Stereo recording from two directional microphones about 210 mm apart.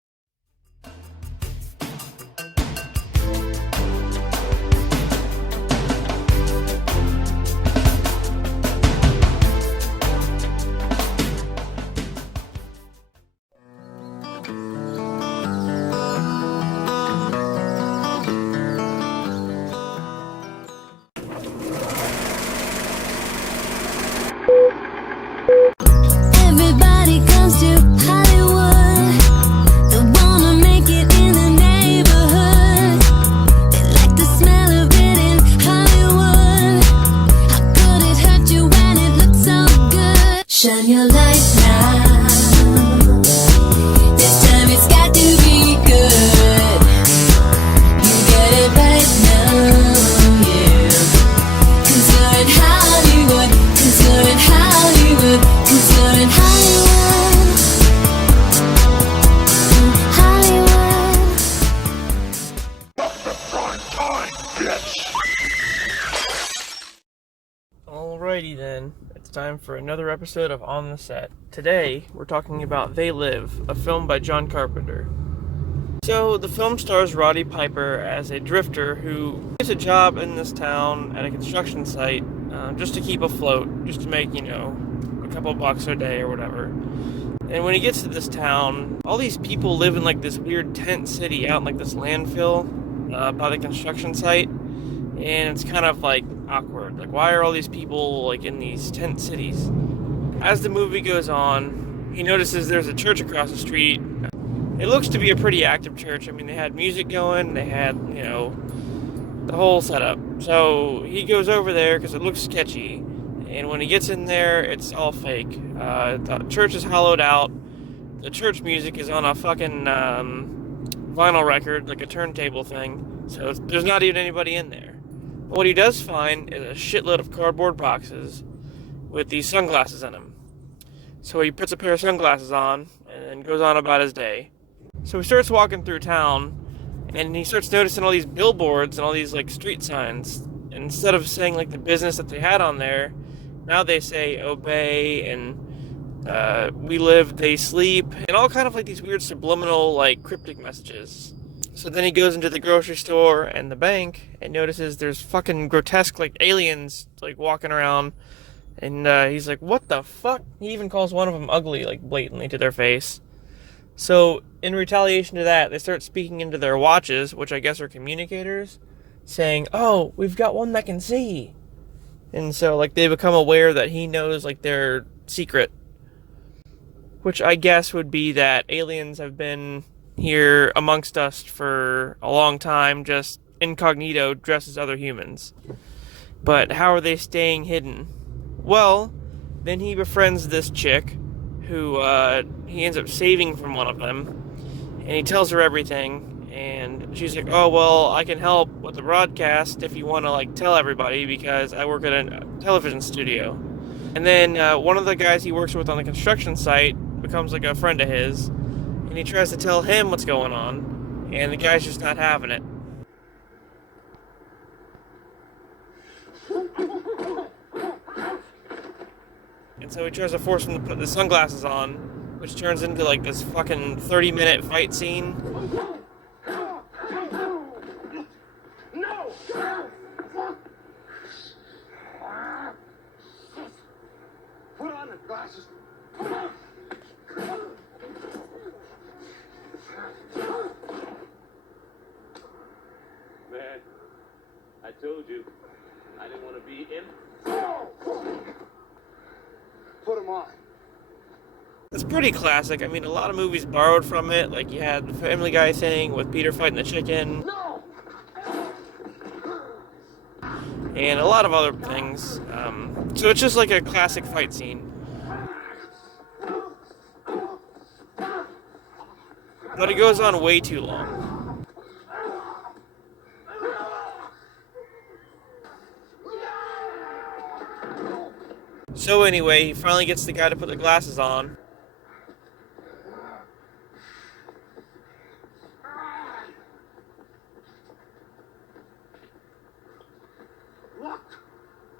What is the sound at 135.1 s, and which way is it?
Speech, 25° right (ahead or behind).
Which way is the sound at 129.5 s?
30° right (ahead or behind).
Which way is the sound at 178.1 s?
60° right (ahead or behind).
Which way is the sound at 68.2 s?
10° left (ahead or behind).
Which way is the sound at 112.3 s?
25° right (ahead or behind).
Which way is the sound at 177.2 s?
45° right (ahead or behind).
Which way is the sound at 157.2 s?
55° right (ahead or behind).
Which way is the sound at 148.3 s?
60° right (ahead or behind).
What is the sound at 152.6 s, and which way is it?
Speech, 35° right (ahead or behind).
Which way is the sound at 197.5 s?
35° right (ahead or behind).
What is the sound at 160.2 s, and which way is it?
Speech, 20° right (ahead or behind).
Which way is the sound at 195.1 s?
30° right (ahead or behind).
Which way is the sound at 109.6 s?
30° right (ahead or behind).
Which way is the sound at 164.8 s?
25° right (ahead or behind).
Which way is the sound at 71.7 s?
5° left (ahead or behind).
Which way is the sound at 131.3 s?
35° right (ahead or behind).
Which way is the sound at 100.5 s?
25° right (ahead or behind).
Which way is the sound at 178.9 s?
45° right (ahead or behind).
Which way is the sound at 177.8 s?
30° right (ahead or behind).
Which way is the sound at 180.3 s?
45° right (ahead or behind).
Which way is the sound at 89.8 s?
20° right (ahead or behind).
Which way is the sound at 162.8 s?
55° right (ahead or behind).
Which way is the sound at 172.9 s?
45° right (ahead or behind).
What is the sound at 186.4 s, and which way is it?
Speech, 35° right (ahead or behind).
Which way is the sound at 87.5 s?
15° right (ahead or behind).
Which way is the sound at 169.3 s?
40° right (ahead or behind).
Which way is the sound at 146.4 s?
45° right (ahead or behind).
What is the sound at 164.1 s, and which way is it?
Speech, 55° right (ahead or behind).